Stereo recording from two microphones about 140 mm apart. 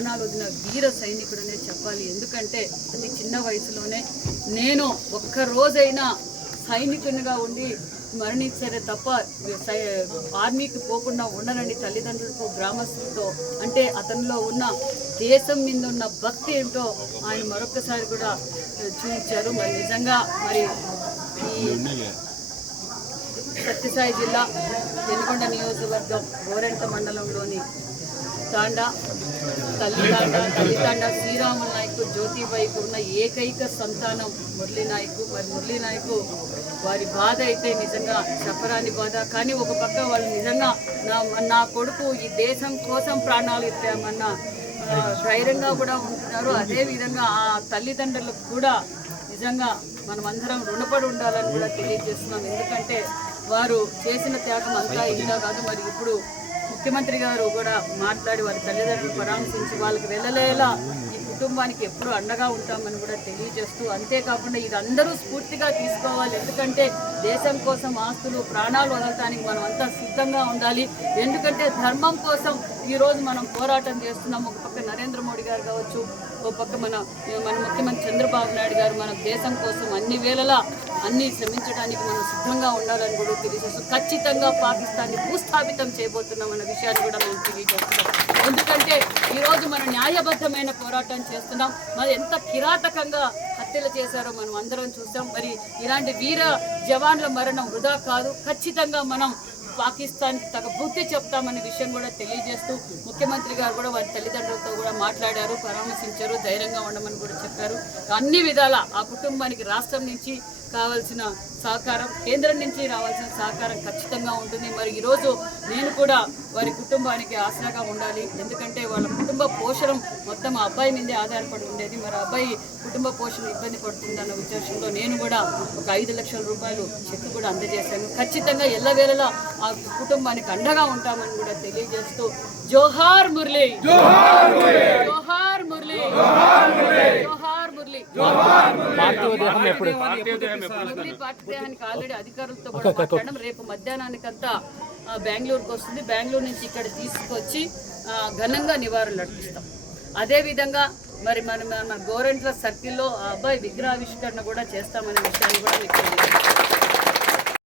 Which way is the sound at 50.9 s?
20° left (ahead or behind).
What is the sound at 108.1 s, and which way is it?
Speech, centre (ahead or behind).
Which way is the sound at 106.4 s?
Centre (ahead or behind).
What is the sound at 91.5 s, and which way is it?
Speech, 40° left (ahead or behind).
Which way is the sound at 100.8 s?
5° right (ahead or behind).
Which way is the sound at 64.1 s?
20° left (ahead or behind).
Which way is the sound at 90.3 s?
Centre (ahead or behind).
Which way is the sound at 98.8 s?
Centre (ahead or behind).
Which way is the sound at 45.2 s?
20° left (ahead or behind).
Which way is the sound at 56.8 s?
20° left (ahead or behind).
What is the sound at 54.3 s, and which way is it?
Speech, 25° left (ahead or behind).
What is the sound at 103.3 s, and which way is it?
Speech, 30° left (ahead or behind).